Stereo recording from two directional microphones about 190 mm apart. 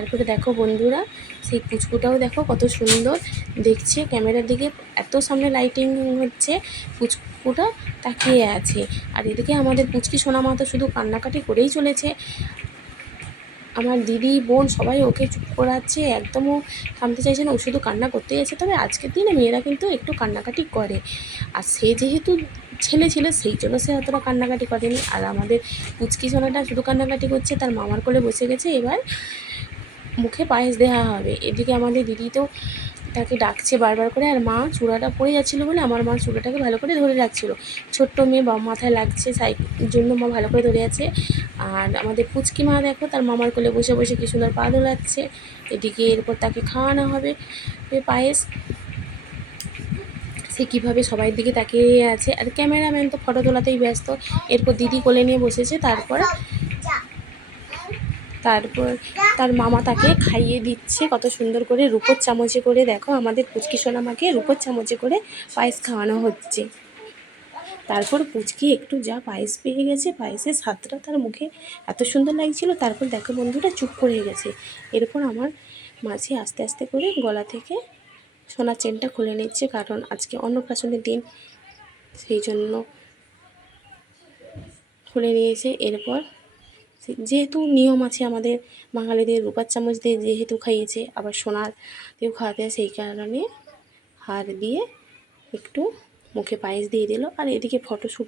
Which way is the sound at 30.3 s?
20° right (ahead or behind).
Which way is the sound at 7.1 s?
20° right (ahead or behind).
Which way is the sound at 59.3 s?
10° right (ahead or behind).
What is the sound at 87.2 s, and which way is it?
Speech, 15° right (ahead or behind).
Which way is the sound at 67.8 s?
15° right (ahead or behind).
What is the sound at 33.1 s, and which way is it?
A woman's voice, 20° right (ahead or behind).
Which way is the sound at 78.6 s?
15° right (ahead or behind).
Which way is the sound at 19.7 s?
20° right (ahead or behind).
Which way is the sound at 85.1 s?
15° right (ahead or behind).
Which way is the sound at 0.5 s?
20° right (ahead or behind).